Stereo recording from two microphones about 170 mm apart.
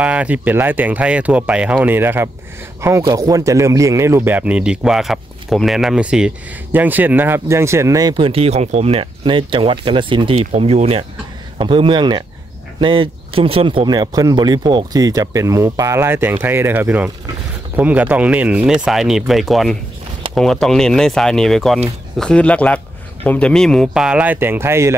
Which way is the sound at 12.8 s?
30° right (ahead or behind).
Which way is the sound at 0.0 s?
10° right (ahead or behind).